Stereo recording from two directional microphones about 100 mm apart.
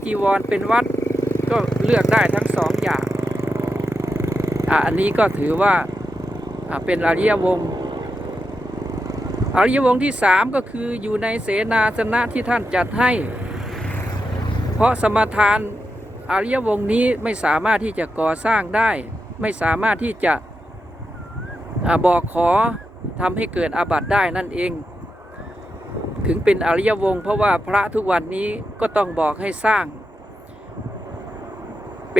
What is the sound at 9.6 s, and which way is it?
Speech, 10° right (ahead or behind).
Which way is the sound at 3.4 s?
30° right (ahead or behind).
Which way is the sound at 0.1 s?
15° right (ahead or behind).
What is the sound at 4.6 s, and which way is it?
Speech, 10° right (ahead or behind).